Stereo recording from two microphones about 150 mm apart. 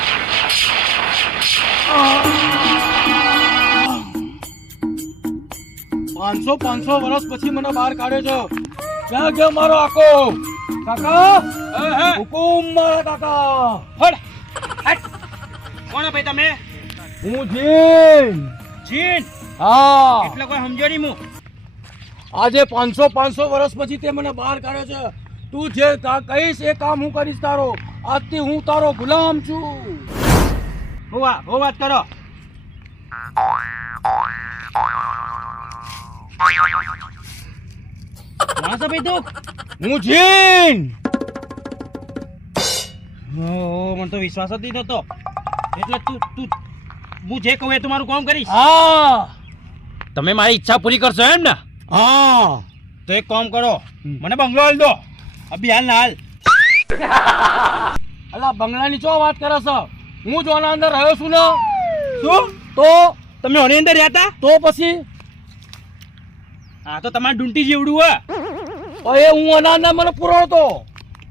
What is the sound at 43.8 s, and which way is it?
Speech, 90° left.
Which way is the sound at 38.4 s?
Centre (ahead or behind).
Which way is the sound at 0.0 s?
70° right (ahead or behind).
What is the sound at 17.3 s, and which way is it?
Speech, 10° left (ahead or behind).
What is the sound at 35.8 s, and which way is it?
Boing, 15° left (ahead or behind).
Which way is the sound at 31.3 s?
15° left (ahead or behind).